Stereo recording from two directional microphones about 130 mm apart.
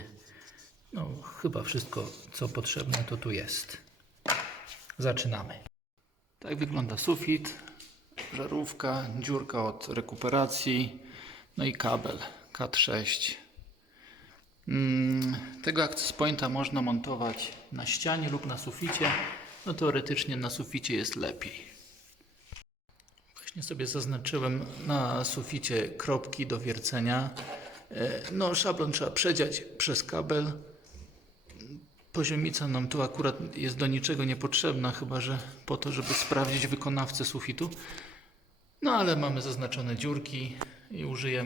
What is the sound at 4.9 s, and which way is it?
Speech, 25° right (ahead or behind).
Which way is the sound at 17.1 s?
30° left (ahead or behind).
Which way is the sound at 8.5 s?
40° right (ahead or behind).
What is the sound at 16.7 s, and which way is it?
Speech, 15° left (ahead or behind).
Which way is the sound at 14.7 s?
25° right (ahead or behind).